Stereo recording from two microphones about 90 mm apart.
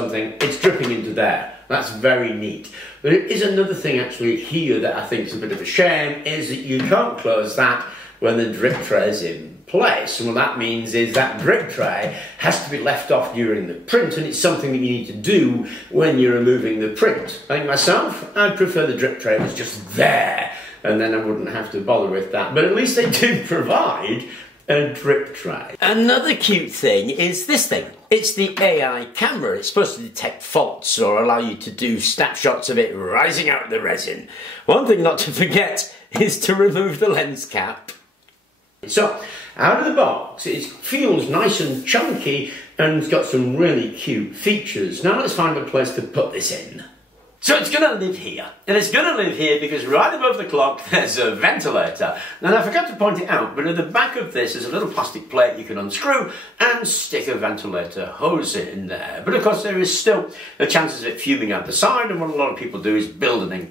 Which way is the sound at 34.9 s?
25° left (ahead or behind).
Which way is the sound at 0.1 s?
5° right (ahead or behind).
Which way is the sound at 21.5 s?
10° right (ahead or behind).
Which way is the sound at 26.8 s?
30° left (ahead or behind).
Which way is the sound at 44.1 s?
5° right (ahead or behind).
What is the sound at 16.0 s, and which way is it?
Speech, 10° right (ahead or behind).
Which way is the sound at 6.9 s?
10° right (ahead or behind).